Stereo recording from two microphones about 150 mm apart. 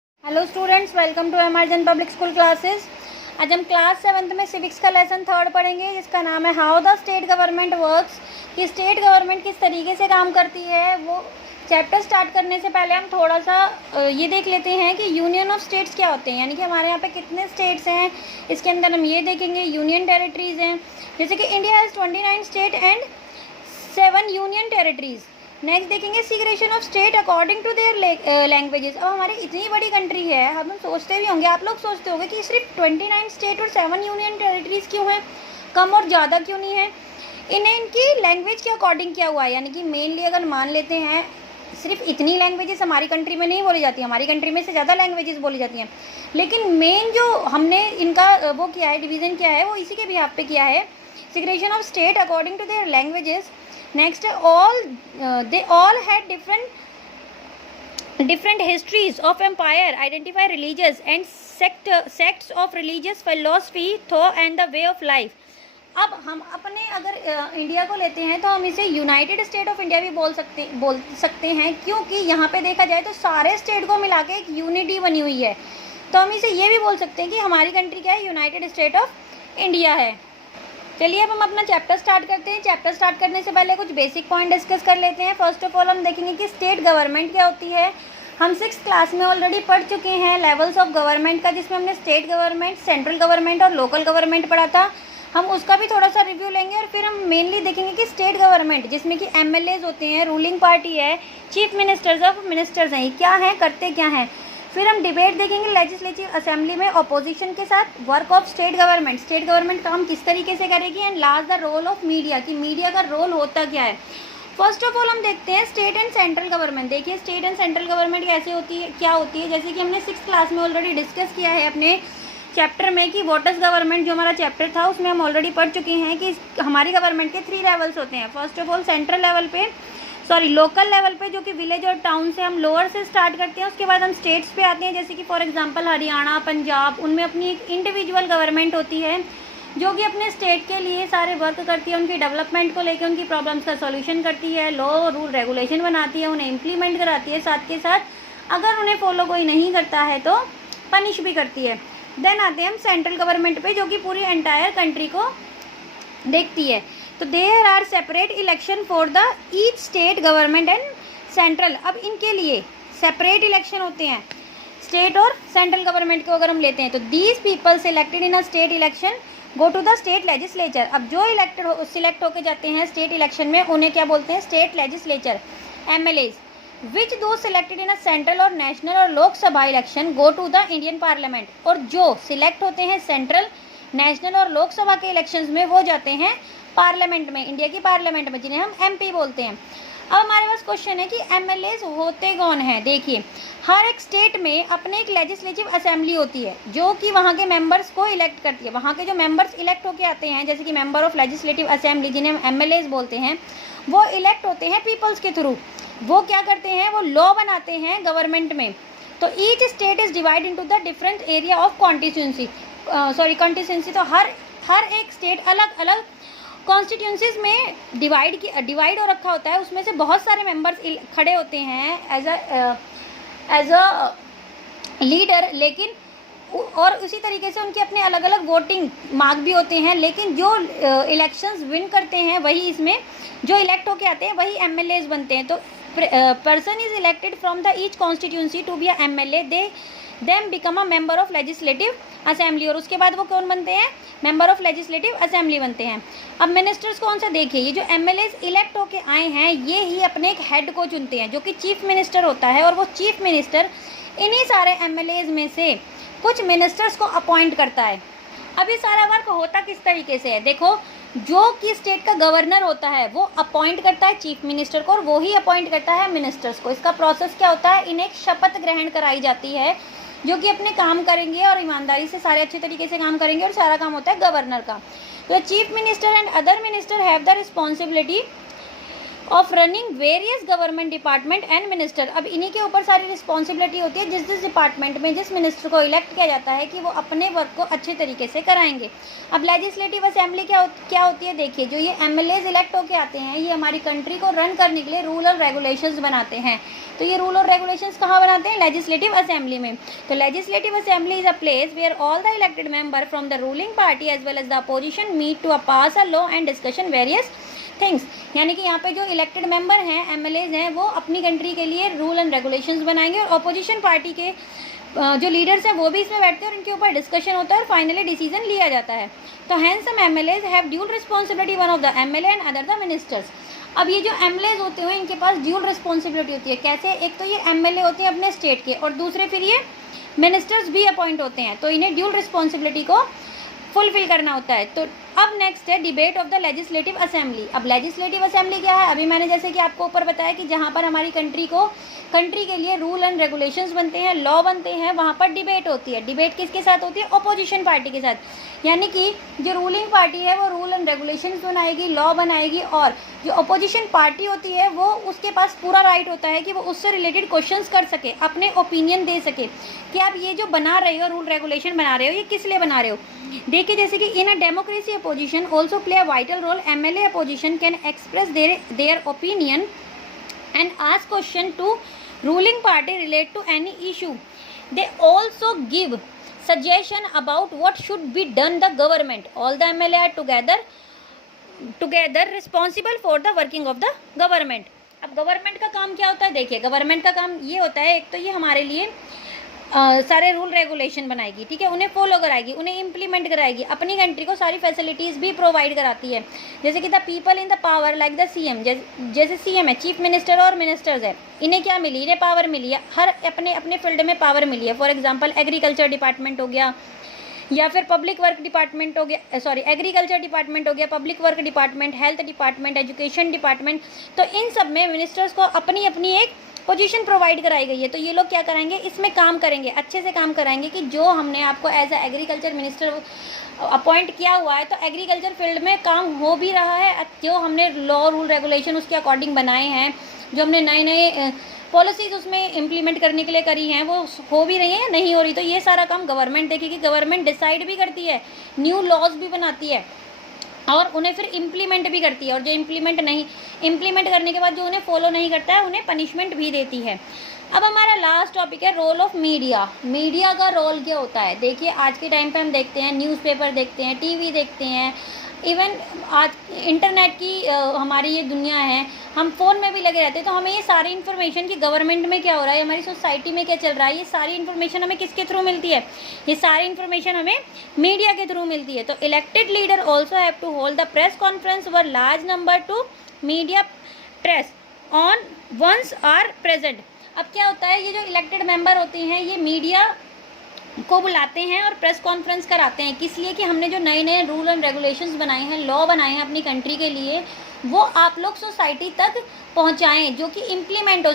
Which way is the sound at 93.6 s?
15° left (ahead or behind).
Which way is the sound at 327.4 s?
25° left (ahead or behind).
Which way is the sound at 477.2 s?
35° left (ahead or behind).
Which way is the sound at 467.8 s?
35° left (ahead or behind).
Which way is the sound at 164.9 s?
20° left (ahead or behind).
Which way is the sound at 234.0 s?
30° left (ahead or behind).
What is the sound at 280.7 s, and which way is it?
A woman's voice, 30° left (ahead or behind).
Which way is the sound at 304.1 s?
35° left (ahead or behind).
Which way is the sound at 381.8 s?
55° left (ahead or behind).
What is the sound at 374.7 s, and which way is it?
A woman's voice, 45° left (ahead or behind).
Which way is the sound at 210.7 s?
25° left (ahead or behind).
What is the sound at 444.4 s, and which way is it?
A woman's voice, 35° left (ahead or behind).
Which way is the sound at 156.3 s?
20° left (ahead or behind).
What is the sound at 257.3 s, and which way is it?
A woman's voice, 25° left (ahead or behind).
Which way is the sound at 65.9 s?
30° left (ahead or behind).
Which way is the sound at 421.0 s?
35° left (ahead or behind).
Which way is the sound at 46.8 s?
20° left (ahead or behind).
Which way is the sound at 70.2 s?
25° left (ahead or behind).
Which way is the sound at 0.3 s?
20° left (ahead or behind).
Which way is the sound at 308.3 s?
25° left (ahead or behind).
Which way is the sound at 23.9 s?
30° left (ahead or behind).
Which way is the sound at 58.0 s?
40° left (ahead or behind).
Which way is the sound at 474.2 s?
50° left (ahead or behind).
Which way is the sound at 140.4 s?
10° left (ahead or behind).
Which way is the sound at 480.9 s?
50° left (ahead or behind).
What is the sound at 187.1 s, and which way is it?
A woman's voice, 25° left (ahead or behind).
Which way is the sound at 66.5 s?
20° left (ahead or behind).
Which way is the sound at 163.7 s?
20° left (ahead or behind).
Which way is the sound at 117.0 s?
30° left (ahead or behind).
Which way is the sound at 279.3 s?
30° left (ahead or behind).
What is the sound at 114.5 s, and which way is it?
A woman's voice, 25° left (ahead or behind).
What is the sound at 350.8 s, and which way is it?
A woman's voice, 20° left (ahead or behind).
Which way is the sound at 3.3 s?
35° left (ahead or behind).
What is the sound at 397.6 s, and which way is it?
A woman's voice, 35° left (ahead or behind).